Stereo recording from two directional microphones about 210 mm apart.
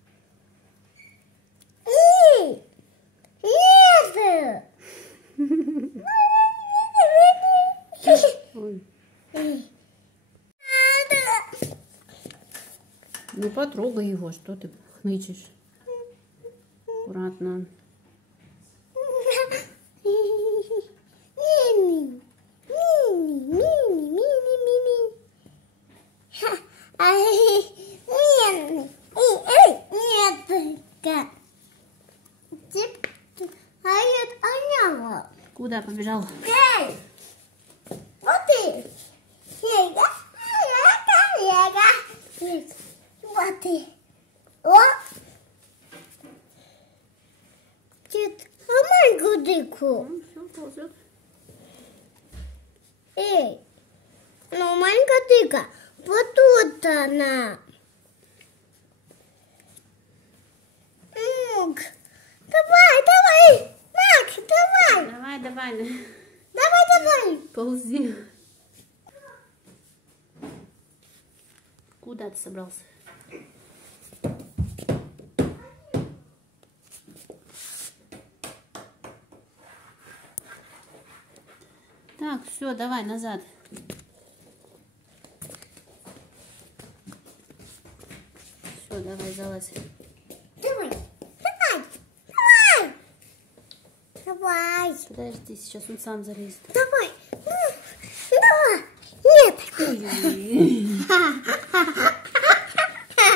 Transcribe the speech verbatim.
Не потрогай его, что ты хнычешь. Аккуратно. Куда побежал? Вот ты. Вот ты. О! Дед, ломай гудыку. Все, ползет. Эй, ну маленькая дыка, вот тут она. Мук, давай, давай, Мак, давай. Давай, давай. Давай, давай. Ползи. Куда ты собрался? Так, все, давай назад. Все, давай, залазь. Давай, давай, давай. Давай. Подожди, сейчас он сам залезет. Давай. Да. Нет.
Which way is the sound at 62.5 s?
60° left (ahead or behind).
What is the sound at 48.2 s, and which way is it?
A child's voice, 60° left (ahead or behind).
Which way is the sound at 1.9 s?
45° left (ahead or behind).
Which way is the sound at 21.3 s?
40° left (ahead or behind).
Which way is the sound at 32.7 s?
50° left (ahead or behind).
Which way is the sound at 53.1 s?
60° left (ahead or behind).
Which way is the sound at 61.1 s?
55° left (ahead or behind).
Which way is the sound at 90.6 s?
35° left (ahead or behind).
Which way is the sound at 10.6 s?
55° left (ahead or behind).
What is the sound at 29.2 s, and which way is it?
Baby laughter, 40° left (ahead or behind).